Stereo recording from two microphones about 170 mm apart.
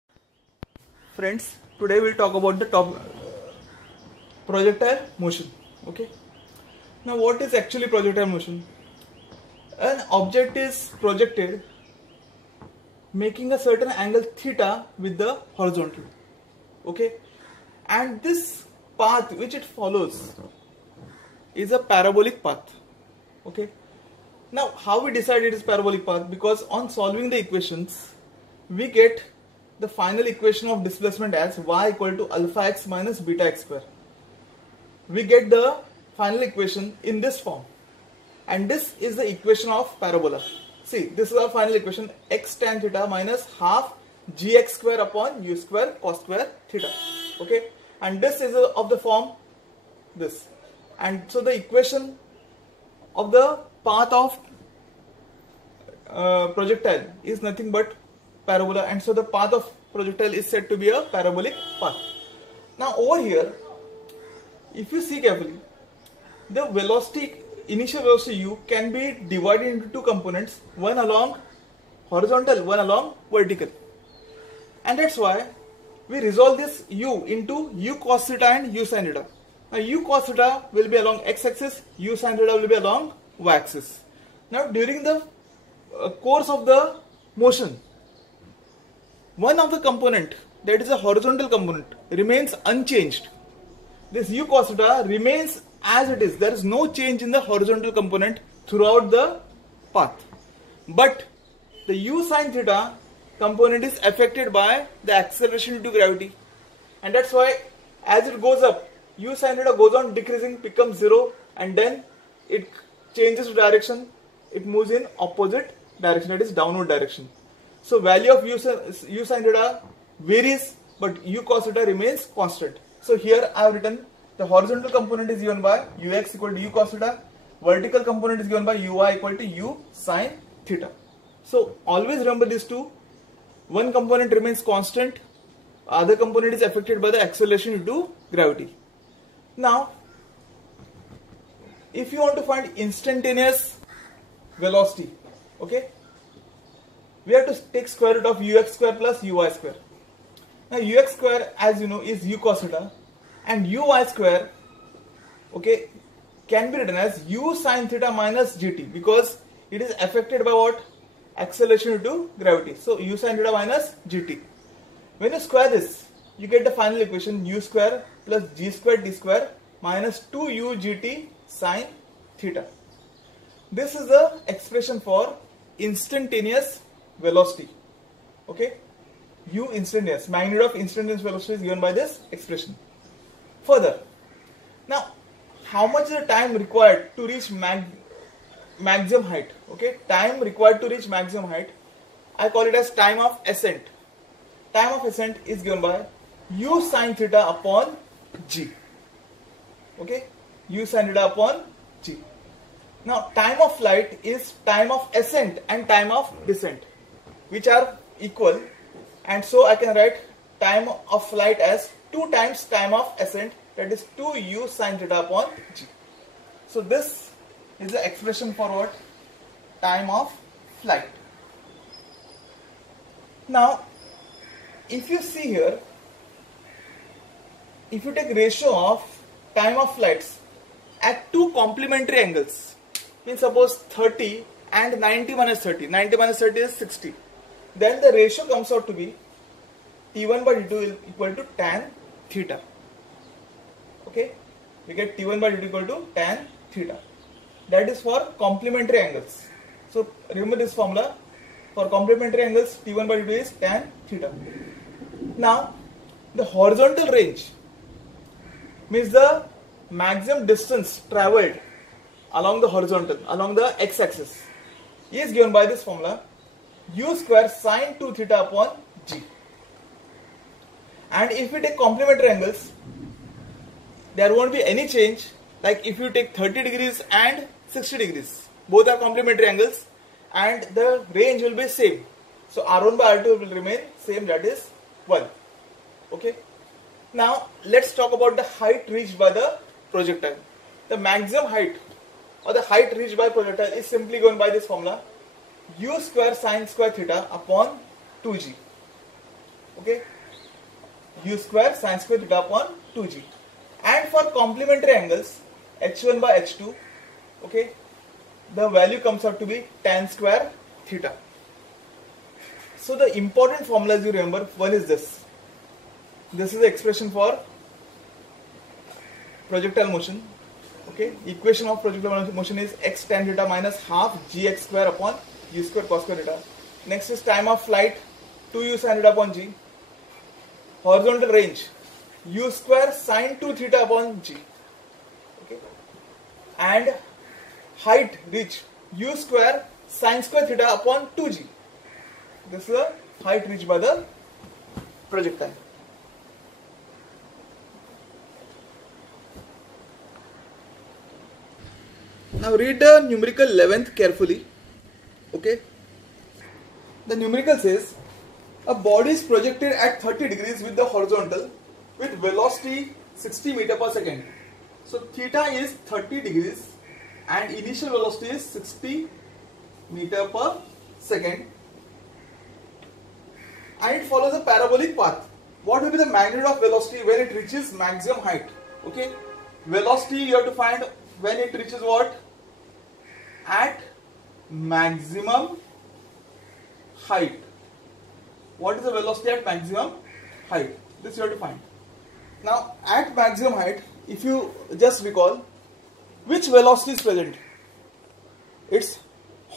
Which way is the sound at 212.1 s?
40° left (ahead or behind).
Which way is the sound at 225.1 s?
45° left (ahead or behind).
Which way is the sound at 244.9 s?
45° left (ahead or behind).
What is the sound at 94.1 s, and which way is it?
A woman's voice, 35° left (ahead or behind).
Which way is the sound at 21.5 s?
45° left (ahead or behind).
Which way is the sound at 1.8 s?
15° left (ahead or behind).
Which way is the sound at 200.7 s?
40° left (ahead or behind).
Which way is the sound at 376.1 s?
40° left (ahead or behind).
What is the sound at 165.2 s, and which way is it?
Speech, 40° left (ahead or behind).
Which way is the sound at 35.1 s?
35° left (ahead or behind).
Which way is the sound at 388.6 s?
15° left (ahead or behind).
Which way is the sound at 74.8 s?
40° left (ahead or behind).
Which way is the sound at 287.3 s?
45° left (ahead or behind).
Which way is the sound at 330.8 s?
40° left (ahead or behind).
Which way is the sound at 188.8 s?
40° left (ahead or behind).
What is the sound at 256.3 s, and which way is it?
Speech, 40° left (ahead or behind).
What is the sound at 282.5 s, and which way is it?
Speech, 40° left (ahead or behind).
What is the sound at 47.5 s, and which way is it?
Speech, 35° left (ahead or behind).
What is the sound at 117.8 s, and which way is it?
A man's voice, 35° left (ahead or behind).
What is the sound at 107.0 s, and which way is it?
A woman's voice, 35° left (ahead or behind).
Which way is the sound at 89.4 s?
40° left (ahead or behind).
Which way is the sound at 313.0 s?
40° left (ahead or behind).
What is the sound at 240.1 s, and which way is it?
Speech, 45° left (ahead or behind).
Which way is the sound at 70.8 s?
35° left (ahead or behind).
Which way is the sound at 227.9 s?
45° left (ahead or behind).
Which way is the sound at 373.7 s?
45° left (ahead or behind).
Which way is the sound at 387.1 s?
15° left (ahead or behind).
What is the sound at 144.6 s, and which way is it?
Speech, 40° left (ahead or behind).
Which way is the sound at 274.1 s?
40° left (ahead or behind).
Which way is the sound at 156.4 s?
40° left (ahead or behind).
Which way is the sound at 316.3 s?
45° left (ahead or behind).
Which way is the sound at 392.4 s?
45° left (ahead or behind).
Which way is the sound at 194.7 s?
40° left (ahead or behind).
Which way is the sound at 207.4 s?
45° left (ahead or behind).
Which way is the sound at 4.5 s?
35° left (ahead or behind).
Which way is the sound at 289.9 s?
50° left (ahead or behind).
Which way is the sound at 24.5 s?
40° left (ahead or behind).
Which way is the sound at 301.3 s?
45° left (ahead or behind).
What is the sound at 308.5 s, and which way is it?
Speech, 40° left (ahead or behind).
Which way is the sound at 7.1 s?
40° left (ahead or behind).